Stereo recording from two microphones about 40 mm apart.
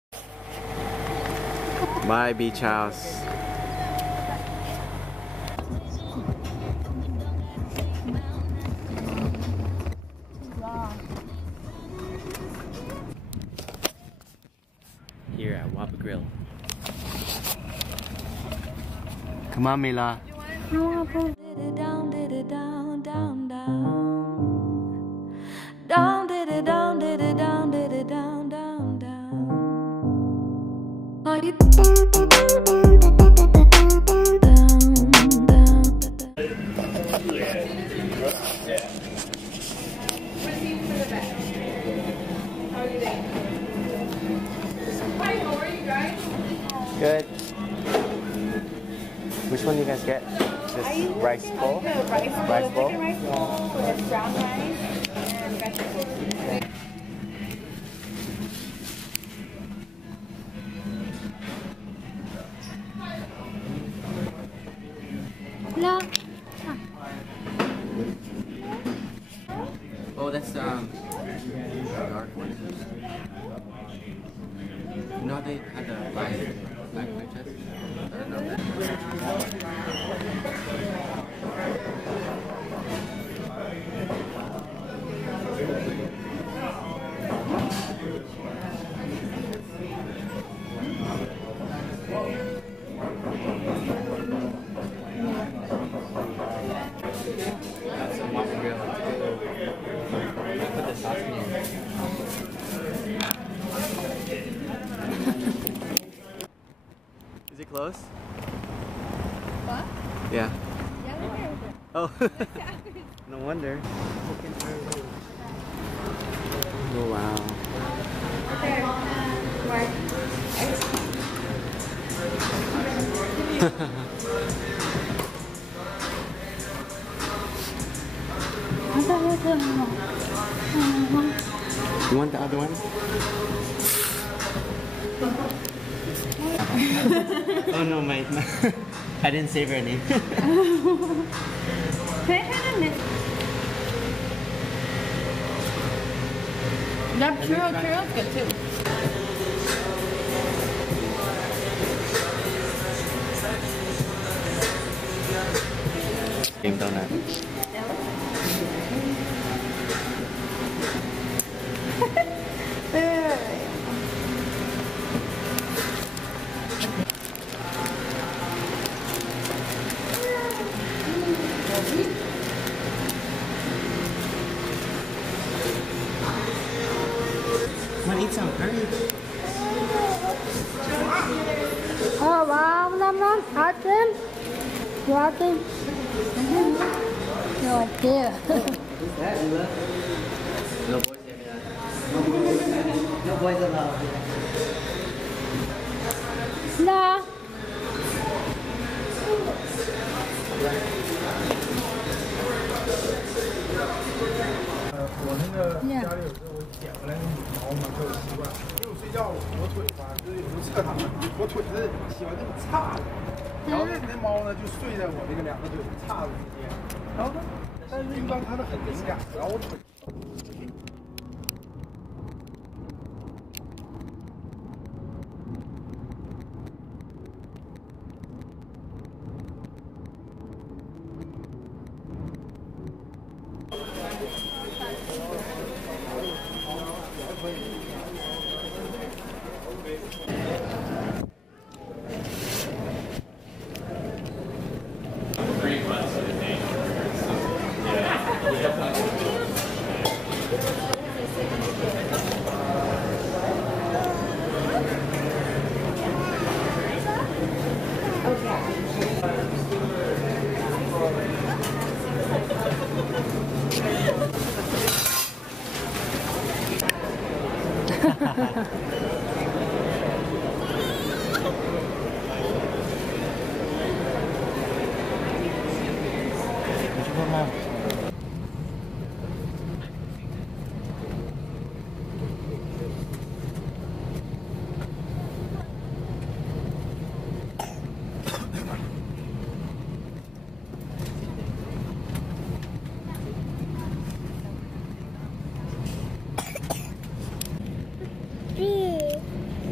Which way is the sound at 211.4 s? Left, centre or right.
Right.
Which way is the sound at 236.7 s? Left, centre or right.
Centre.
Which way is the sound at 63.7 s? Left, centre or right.
Centre.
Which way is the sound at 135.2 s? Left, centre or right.
Centre.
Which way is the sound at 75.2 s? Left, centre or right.
Centre.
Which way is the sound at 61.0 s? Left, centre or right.
Centre.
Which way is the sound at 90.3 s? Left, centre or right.
Centre.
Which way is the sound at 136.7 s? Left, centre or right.
Left.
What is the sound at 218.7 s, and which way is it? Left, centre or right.
Speech, centre.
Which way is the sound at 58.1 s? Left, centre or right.
Left.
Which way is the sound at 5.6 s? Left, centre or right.
Centre.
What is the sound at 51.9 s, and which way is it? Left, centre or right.
A woman's voice, left.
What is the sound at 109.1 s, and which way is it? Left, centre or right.
Boat, right.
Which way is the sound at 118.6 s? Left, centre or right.
Centre.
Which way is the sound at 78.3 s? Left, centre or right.
Centre.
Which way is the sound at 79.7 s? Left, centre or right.
Centre.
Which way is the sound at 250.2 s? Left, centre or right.
Centre.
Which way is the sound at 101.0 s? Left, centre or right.
Centre.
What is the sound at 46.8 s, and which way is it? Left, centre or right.
Music, centre.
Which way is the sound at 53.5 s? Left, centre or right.
Centre.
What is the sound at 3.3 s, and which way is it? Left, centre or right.
Vehicle, right.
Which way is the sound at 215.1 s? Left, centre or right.
Centre.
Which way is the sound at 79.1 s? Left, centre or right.
Right.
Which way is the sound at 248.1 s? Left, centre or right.
Centre.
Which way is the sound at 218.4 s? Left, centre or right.
Left.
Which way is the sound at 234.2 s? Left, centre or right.
Centre.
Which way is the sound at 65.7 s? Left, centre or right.
Centre.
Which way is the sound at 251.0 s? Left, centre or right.
Centre.